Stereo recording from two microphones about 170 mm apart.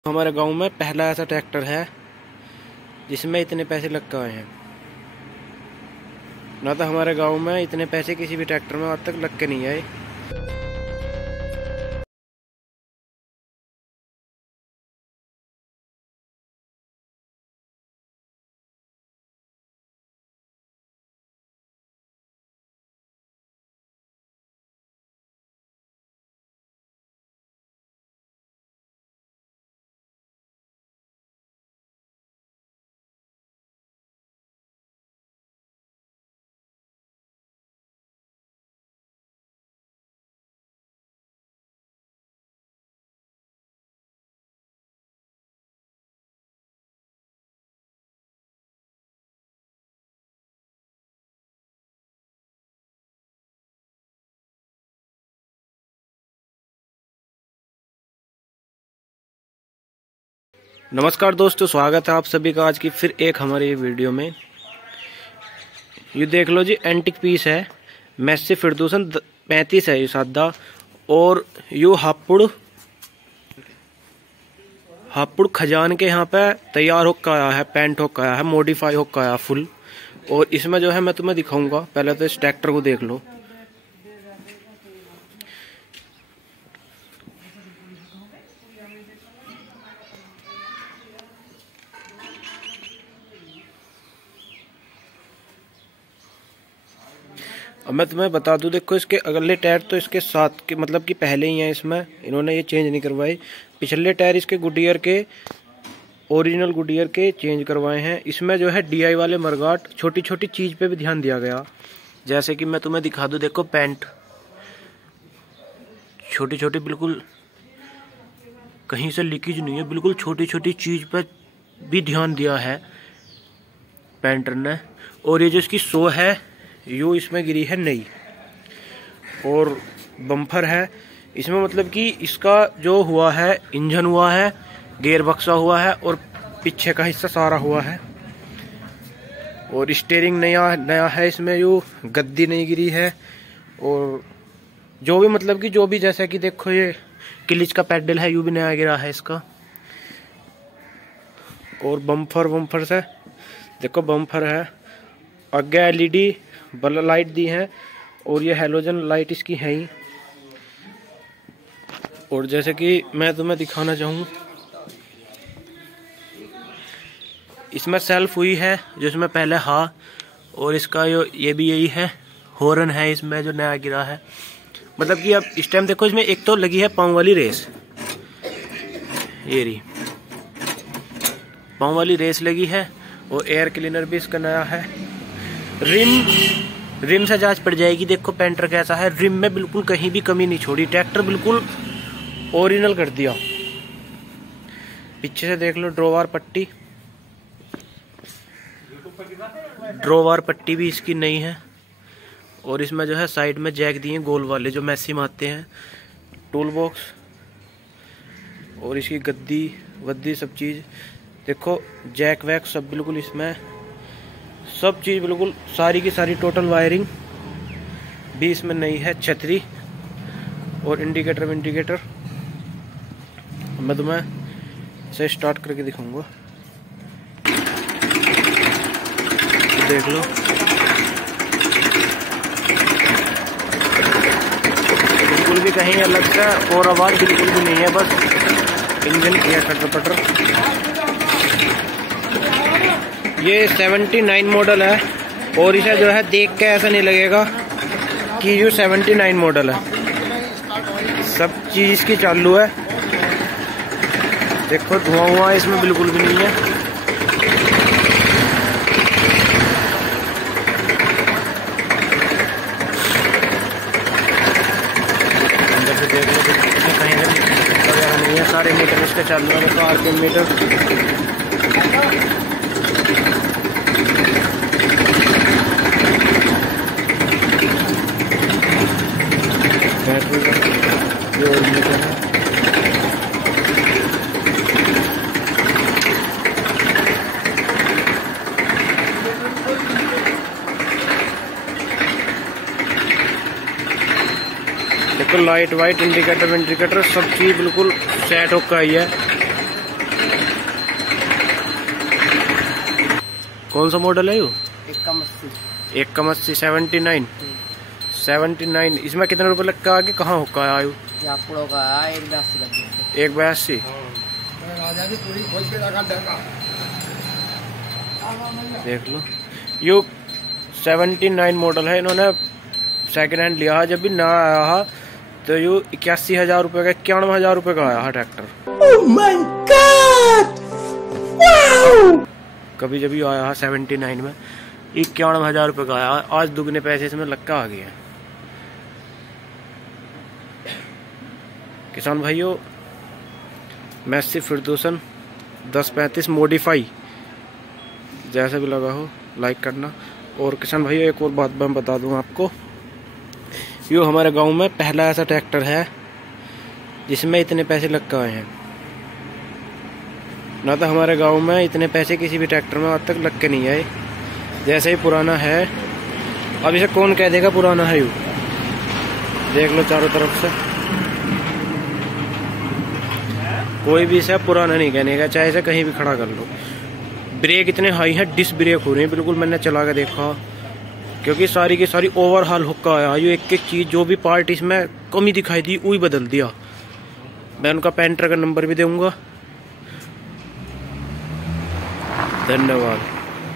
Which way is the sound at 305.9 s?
Centre (ahead or behind).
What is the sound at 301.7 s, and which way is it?
Sewing machine, centre (ahead or behind).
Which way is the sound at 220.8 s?
Centre (ahead or behind).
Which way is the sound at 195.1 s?
5° left (ahead or behind).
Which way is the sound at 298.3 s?
Centre (ahead or behind).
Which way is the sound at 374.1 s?
Centre (ahead or behind).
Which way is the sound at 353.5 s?
10° left (ahead or behind).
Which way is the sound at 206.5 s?
Centre (ahead or behind).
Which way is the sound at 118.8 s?
Centre (ahead or behind).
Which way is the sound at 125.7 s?
5° left (ahead or behind).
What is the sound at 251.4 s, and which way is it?
Speech, 15° left (ahead or behind).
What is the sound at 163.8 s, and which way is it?
Speech, 15° left (ahead or behind).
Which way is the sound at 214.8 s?
10° left (ahead or behind).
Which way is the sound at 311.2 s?
20° left (ahead or behind).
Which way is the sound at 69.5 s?
Centre (ahead or behind).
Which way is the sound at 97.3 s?
10° left (ahead or behind).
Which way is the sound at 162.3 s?
Centre (ahead or behind).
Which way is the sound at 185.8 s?
Centre (ahead or behind).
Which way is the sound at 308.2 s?
Centre (ahead or behind).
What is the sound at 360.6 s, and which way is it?
Speech, centre (ahead or behind).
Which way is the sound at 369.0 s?
Centre (ahead or behind).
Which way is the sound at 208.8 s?
5° left (ahead or behind).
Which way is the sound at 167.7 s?
5° left (ahead or behind).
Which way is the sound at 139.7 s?
15° left (ahead or behind).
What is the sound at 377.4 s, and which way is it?
Speech, centre (ahead or behind).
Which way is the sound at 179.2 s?
Centre (ahead or behind).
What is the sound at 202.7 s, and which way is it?
Speech, 5° left (ahead or behind).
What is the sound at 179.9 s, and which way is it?
Drawer open or close, 20° left (ahead or behind).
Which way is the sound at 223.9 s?
5° left (ahead or behind).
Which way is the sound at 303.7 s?
15° right (ahead or behind).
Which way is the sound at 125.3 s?
15° left (ahead or behind).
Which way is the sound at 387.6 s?
Centre (ahead or behind).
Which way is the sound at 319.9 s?
5° left (ahead or behind).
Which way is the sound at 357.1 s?
Centre (ahead or behind).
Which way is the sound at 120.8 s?
15° left (ahead or behind).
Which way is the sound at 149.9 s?
15° left (ahead or behind).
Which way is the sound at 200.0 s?
Centre (ahead or behind).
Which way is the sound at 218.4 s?
15° left (ahead or behind).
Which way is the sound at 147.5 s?
5° left (ahead or behind).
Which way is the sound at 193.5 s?
Centre (ahead or behind).